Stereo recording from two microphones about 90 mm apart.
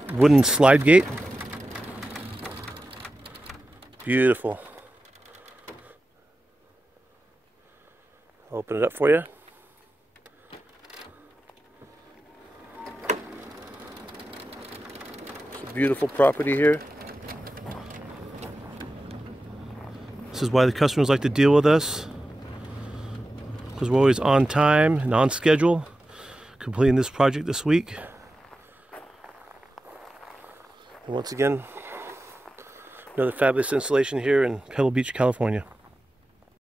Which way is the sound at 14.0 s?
80° right.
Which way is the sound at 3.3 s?
85° right.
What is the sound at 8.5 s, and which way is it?
Speech, 25° right (ahead or behind).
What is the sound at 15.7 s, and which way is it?
Speech, 20° left (ahead or behind).